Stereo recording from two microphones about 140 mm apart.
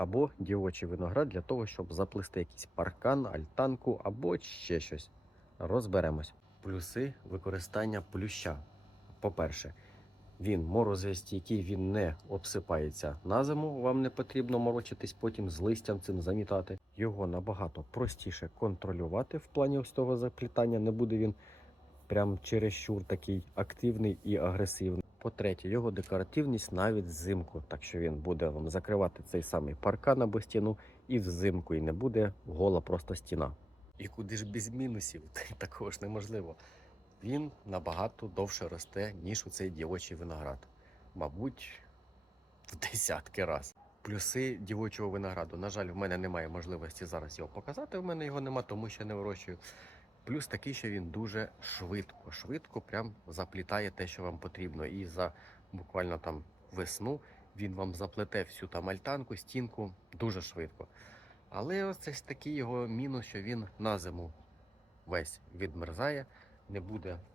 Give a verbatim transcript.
або дівочий виноград для того, щоб заплести якийсь паркан, альтанку або ще щось. Розберемось. Плюси використання плюща. По-перше, він морозостійкий, він не обсипається на зиму, вам не потрібно морочитись потім з листям цим замітати. Його набагато простіше контролювати в плані ось того заплітання, не буде він прям чересчур такий активний і агресивний. По-третє, його декоративність навіть взимку, так що він буде вам закривати цей самий паркан або стіну і взимку, і не буде гола просто стіна. І куди ж без мінусів? Такого ж неможливо. Він набагато довше росте, ніж у цей дівочий виноград. Мабуть, в десятки раз. Плюси дівочого винограду. На жаль, в мене немає можливості зараз його показати, в мене його нема, тому що не вирощую. Плюс такий, що він дуже швидко, швидко прям заплітає те, що вам потрібно. І за буквально там весну він вам заплете всю там альтанку, стінку дуже швидко. Але ось це такий його мінус, що він на зиму весь відмерзає, не буде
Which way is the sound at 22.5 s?
20° left (ahead or behind).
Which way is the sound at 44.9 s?
5° left (ahead or behind).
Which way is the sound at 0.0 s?
10° left (ahead or behind).